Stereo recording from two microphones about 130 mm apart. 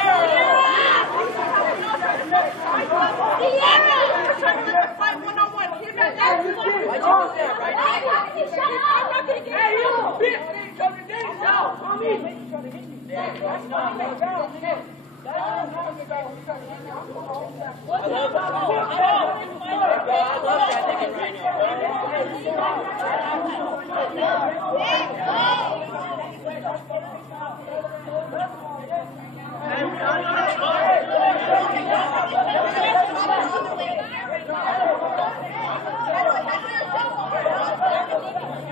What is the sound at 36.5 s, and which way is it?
Chatter, 60° left (ahead or behind).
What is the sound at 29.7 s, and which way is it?
Chatter, 65° left (ahead or behind).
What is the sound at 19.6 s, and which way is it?
Chatter, 60° left (ahead or behind).